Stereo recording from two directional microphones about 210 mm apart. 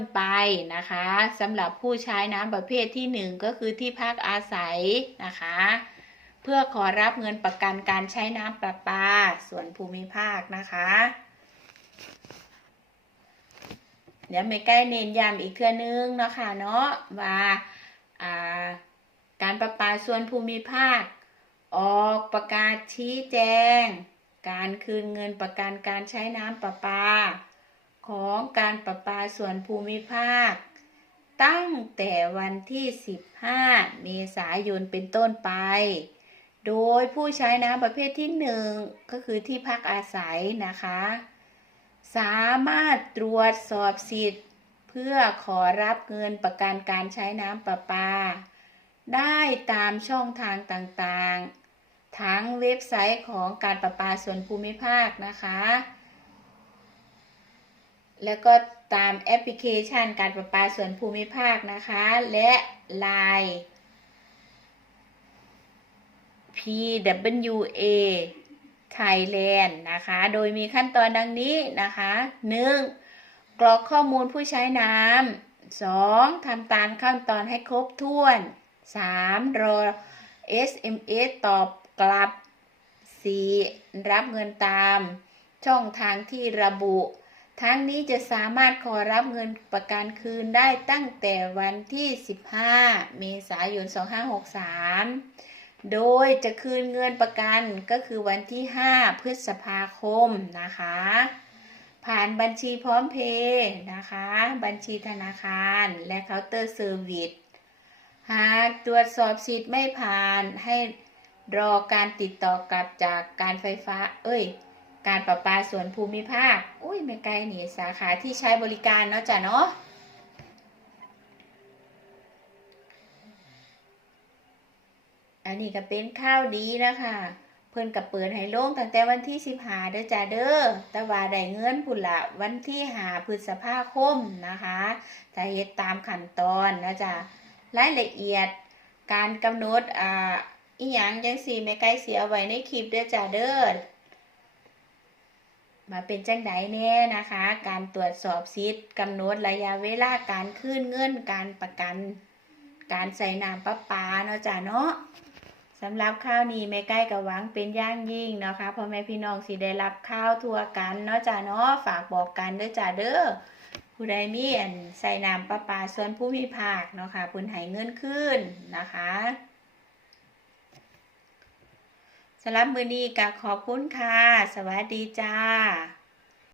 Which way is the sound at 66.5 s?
10° right (ahead or behind).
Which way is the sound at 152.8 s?
15° right (ahead or behind).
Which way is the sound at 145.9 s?
10° right (ahead or behind).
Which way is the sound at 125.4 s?
15° right (ahead or behind).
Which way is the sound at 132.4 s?
15° right (ahead or behind).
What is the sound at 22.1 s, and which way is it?
A woman's voice, 10° right (ahead or behind).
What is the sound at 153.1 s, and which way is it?
Speech, 15° right (ahead or behind).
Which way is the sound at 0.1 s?
5° left (ahead or behind).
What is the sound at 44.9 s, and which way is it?
A woman's voice, 10° right (ahead or behind).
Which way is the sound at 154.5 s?
10° right (ahead or behind).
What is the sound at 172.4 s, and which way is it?
A woman's voice, 15° right (ahead or behind).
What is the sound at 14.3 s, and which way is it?
A woman's voice, 10° right (ahead or behind).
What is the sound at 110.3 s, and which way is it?
A woman's voice, 15° right (ahead or behind).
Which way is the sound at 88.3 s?
15° right (ahead or behind).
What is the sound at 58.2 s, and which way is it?
A woman's voice, 15° right (ahead or behind).